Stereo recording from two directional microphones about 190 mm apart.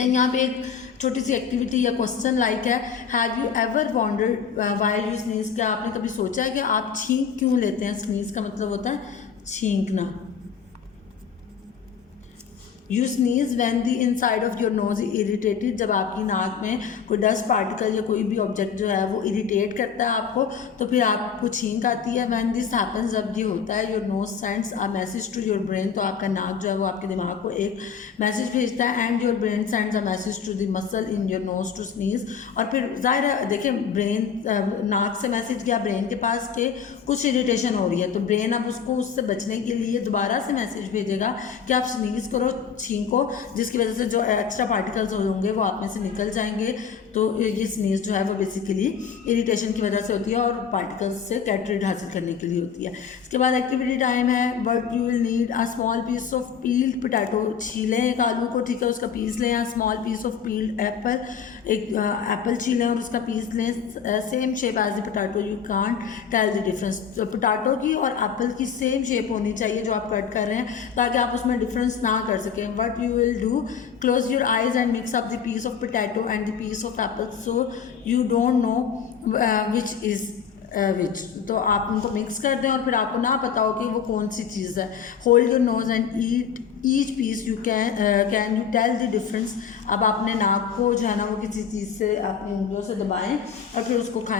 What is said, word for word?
यहाँ पे एक छोटी सी एक्टिविटी या क्वेश्चन लाइक है, have you ever wandered why you sneeze, क्या आपने कभी सोचा है कि आप छींक क्यों लेते हैं। स्नीज का मतलब होता है छींकना। You sneeze when the inside of your nose irritated, जब आपकी नाक में कोई डस्ट पार्टिकल या कोई भी ऑब्जेक्ट जो है वो इरिटेट करता है आपको, तो फिर आपको छींक आती है। व्हेन दिस हैपन्स, जब ये होता है, your nose sends a message to your brain, तो आपका नाक जो है वो आपके दिमाग को एक मैसेज भेजता है। And your brain sends a message to the muscle in your nose to sneeze, और फिर जाहिर है देखिए ब्रेन, नाक से मैसेज गया ब्रेन के पास के कुछ इरिटेशन हो रही है, तो ब्रेन अब उसको उससे बचने के लिए दोबारा से मैसेज भेजेगा कि आप स्नीज करो, छींको, जिसकी वजह से जो एक्स्ट्रा पार्टिकल्स होंगे वो आप में से निकल जाएंगे। तो ये स्नीज जो है वो बेसिकली इरिटेशन की वजह से होती है और पार्टिकल्स से गेट रिड हासिल करने के लिए होती है। इसके बाद एक्टिविटी टाइम है, but you will need a small piece of peeled potato, छीलें एक आलू को, ठीक है, उसका पीस लें, या small piece of peeled Apple, एक एप्पल छीलें और उसका पीस लें, same shape as the potato, you can't tell the difference. तो पोटैटो की और एप्पल की सेम शेप होनी चाहिए जो आप कट कर रहे हैं, ताकि आप उसमें डिफरेंस ना कर सकें। What you will do, close your eyes and mix up the piece of potato and the piece of apple so you don't know uh, which is which uh, तो आप उनको मिक्स कर दें और फिर आपको ना पता हो कि वो कौन सी चीज़ है। Hold your nose and eat each piece, you can can you tell the difference. अब आपने नाक को जो है ना वो किसी चीज़ से अपनी उंगलियों से दबाएं और फिर उसको खाएं।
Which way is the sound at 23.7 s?
40° left (ahead or behind).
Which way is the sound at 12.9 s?
40° left (ahead or behind).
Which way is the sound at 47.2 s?
40° left (ahead or behind).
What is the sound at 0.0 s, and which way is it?
A woman's voice, 40° left (ahead or behind).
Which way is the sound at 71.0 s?
40° left (ahead or behind).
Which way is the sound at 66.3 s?
45° left (ahead or behind).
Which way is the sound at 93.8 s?
40° left (ahead or behind).